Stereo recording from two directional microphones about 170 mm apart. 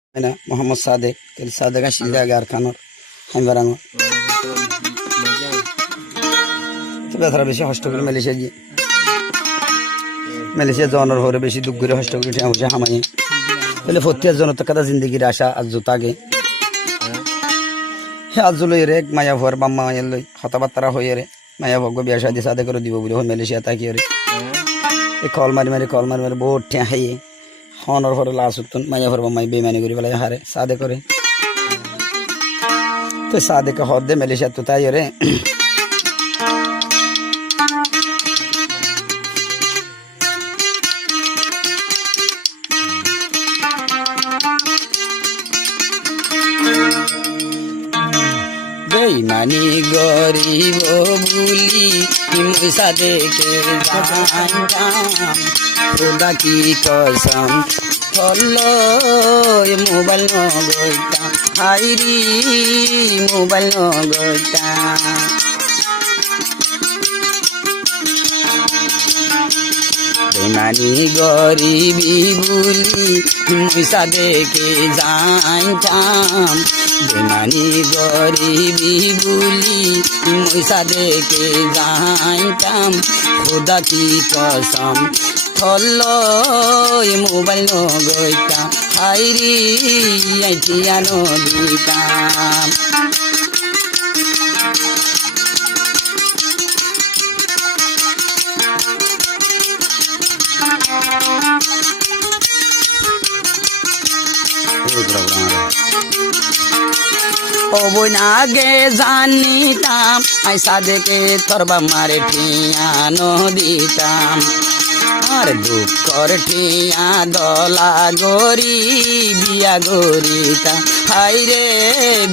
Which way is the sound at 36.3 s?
5° right (ahead or behind).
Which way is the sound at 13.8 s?
35° left (ahead or behind).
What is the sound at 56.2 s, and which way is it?
Music, 60° left (ahead or behind).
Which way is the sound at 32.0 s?
10° right (ahead or behind).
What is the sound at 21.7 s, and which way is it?
Speech, 20° left (ahead or behind).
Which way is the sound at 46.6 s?
5° right (ahead or behind).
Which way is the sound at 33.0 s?
35° left (ahead or behind).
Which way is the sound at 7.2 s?
45° left (ahead or behind).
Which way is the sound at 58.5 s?
55° left (ahead or behind).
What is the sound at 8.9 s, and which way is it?
Music, centre (ahead or behind).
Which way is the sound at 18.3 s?
25° left (ahead or behind).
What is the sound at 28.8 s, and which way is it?
A man's voice, 45° left (ahead or behind).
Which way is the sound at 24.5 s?
10° right (ahead or behind).